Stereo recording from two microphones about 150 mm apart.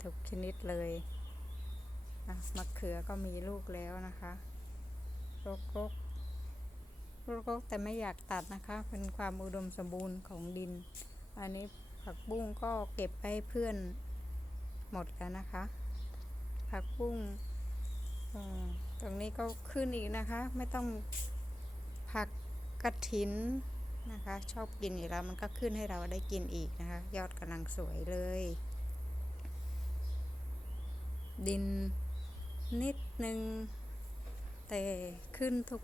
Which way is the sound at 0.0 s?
10° left (ahead or behind).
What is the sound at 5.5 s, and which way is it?
Speech, 10° left (ahead or behind).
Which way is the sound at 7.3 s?
5° left (ahead or behind).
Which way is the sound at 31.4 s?
5° left (ahead or behind).